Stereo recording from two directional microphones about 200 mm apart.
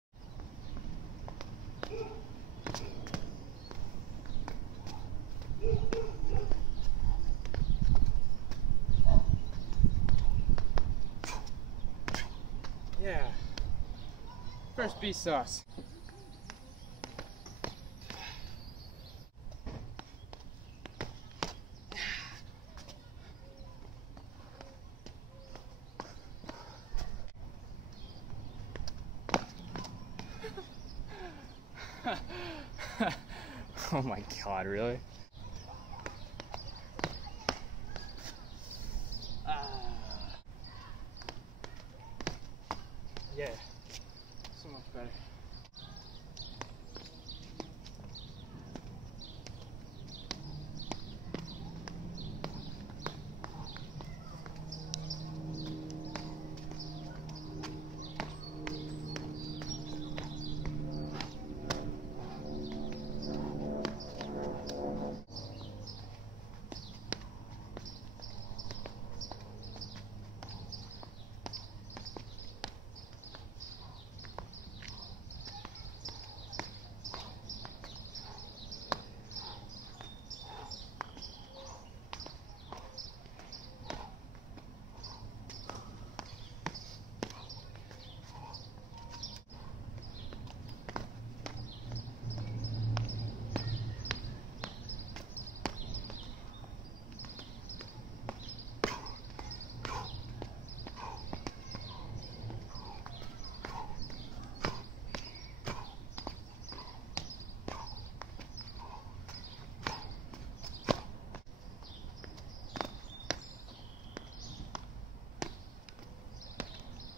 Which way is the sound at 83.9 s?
5° right (ahead or behind).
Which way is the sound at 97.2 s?
10° left (ahead or behind).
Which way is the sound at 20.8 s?
5° right (ahead or behind).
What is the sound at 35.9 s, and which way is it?
Clip-clop, 40° right (ahead or behind).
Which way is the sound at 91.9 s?
10° left (ahead or behind).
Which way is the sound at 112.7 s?
Centre (ahead or behind).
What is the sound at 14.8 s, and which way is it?
Speech, centre (ahead or behind).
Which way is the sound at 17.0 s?
5° right (ahead or behind).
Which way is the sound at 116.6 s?
10° right (ahead or behind).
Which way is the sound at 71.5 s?
Centre (ahead or behind).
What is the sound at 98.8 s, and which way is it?
Chop, 5° left (ahead or behind).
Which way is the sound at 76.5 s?
40° right (ahead or behind).